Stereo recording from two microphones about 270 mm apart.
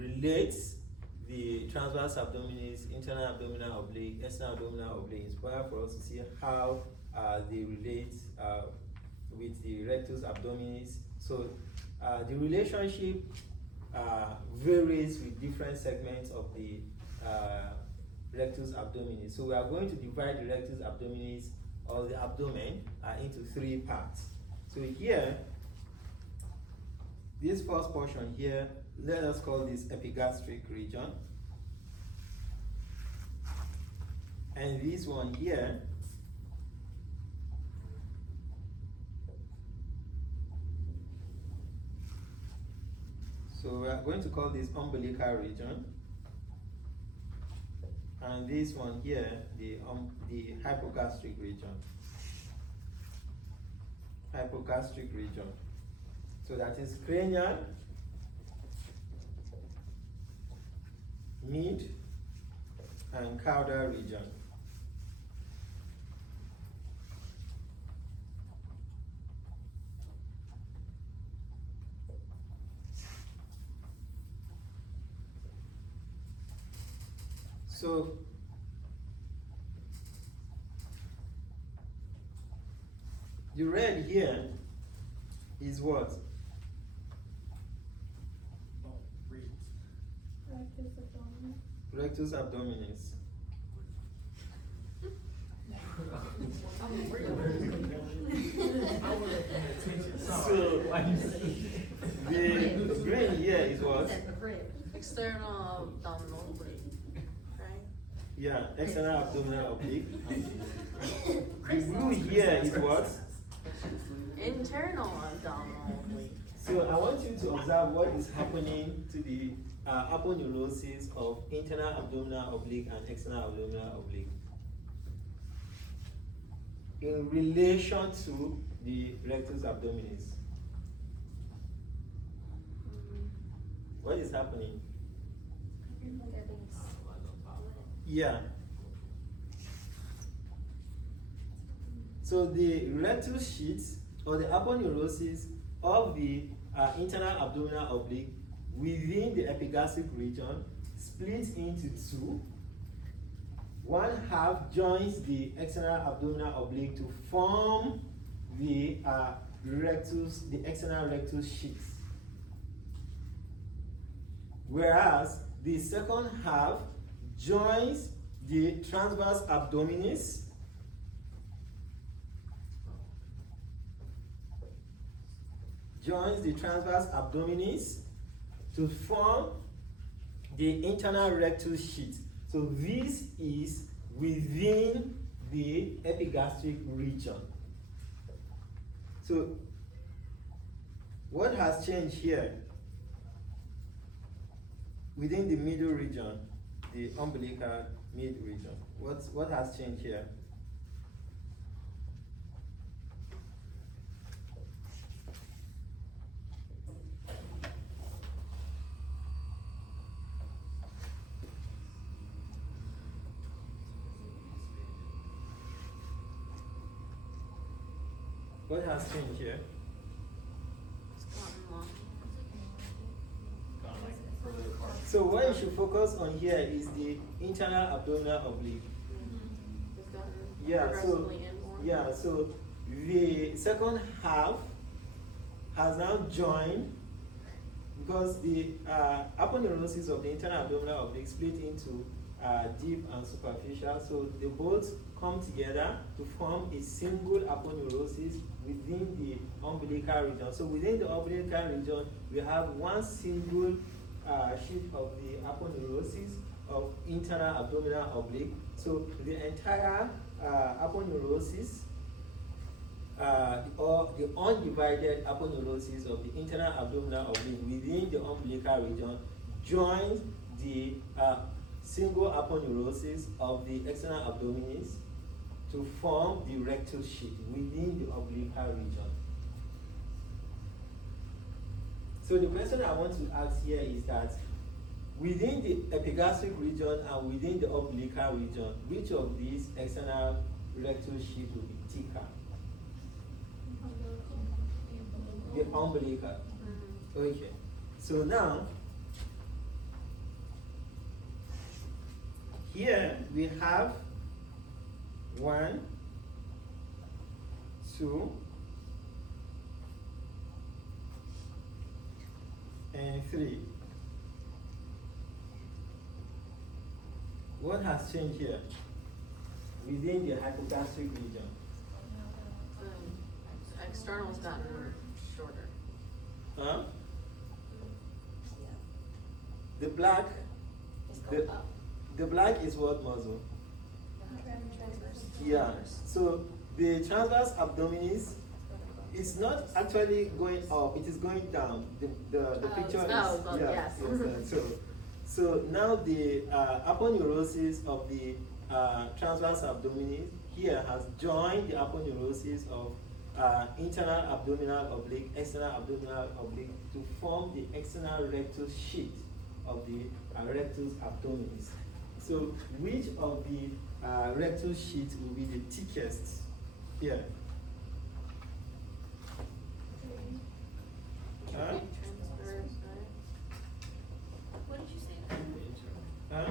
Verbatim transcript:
relates the transverse abdominis, internal abdominal oblique, external abdominal oblique. It's important for us to see how uh, they relate uh, with the rectus abdominis. So uh, the relationship uh, varies with different segments of the uh, rectus abdominis. So we are going to divide the rectus abdominis or the abdomen uh, into three parts. So here, this first portion here, let us call this epigastric region. And this one here, so we are going to call this umbilical region. And this one here, the, um, the hypogastric region. Hypogastric region. So that is cranial, mid, and caudal region. So the red here is what? Rectus abdominis. So the green here is what? External abdominal oblique. Right? Yeah, external abdominal oblique. The blue here is what? Internal abdominal oblique. So I want you to observe what is happening to the uh, aponeurosis of internal abdominal oblique and external abdominal oblique in relation to the rectus abdominis. Mm-hmm. What is happening? Yeah. So the rectus sheath or the aponeurosis of the uh, internal abdominal oblique within the epigastric region splits into two. One half joins the external abdominal oblique to form the uh, rectus, the external rectus sheath. Whereas the second half joins the transverse abdominis joins the transverse abdominis to form the internal rectus sheath. So this is within the epigastric region. So what has changed here? within the middle region, the umbilical mid region, what's, what has changed here? What has changed here? So what you should focus on here is the internal abdominal oblique. Mm-hmm. Yeah, so yeah, so the second half has now joined because the uh, aponeurosis of the internal abdominal oblique split into uh, deep and superficial. So they both come together to form a single aponeurosis within the umbilical region. So within the umbilical region, we have one single Uh, sheet of the aponeurosis of internal abdominal oblique. So the entire uh, aponeurosis uh, or the undivided aponeurosis of the internal abdominal oblique within the umbilical region joins the uh, single aponeurosis of the external abdominis to form the rectus sheet within the umbilical region. So the question I want to ask here is that within the epigastric region and within the umbilical region, which of these external rectus sheet will be thicker? The umbilical. Okay. So now, here we have one, two, and three. What has changed here within the hypogastric region? Um, external's gotten shorter. Huh? The black, the, the black is what muscle? Transverse. Yeah. So the transverse abdominis, it's not actually going up, it is going down. The, the, the oh, picture is, oh, yeah, yes. yes so, so now the uh, aponeurosis of the uh, transverse abdominis here has joined the aponeurosis of uh, internal abdominal oblique, external abdominal oblique to form the external rectus sheet of the uh, rectus abdominis. So which of the uh, rectus sheets will be the thickest here? Huh?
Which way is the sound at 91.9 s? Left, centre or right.
Right.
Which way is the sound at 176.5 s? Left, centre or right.
Right.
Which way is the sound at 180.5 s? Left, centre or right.
Right.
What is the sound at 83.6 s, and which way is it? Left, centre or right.
A man's voice, right.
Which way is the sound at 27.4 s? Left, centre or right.
Right.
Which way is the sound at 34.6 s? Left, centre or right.
Right.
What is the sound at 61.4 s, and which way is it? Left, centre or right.
Speech, right.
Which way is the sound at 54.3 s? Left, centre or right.
Right.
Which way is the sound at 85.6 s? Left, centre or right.
Right.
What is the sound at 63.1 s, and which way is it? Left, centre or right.
A man's voice, right.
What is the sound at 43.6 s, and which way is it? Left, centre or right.
A man's voice, right.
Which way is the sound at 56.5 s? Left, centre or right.
Right.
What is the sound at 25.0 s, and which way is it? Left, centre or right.
A man's voice, right.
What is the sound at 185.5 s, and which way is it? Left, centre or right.
A man's voice, right.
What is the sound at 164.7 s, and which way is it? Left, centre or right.
A man's voice, right.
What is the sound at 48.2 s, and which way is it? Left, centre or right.
A man's voice, right.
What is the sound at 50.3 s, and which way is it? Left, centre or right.
A man's voice, right.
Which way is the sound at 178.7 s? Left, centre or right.
Right.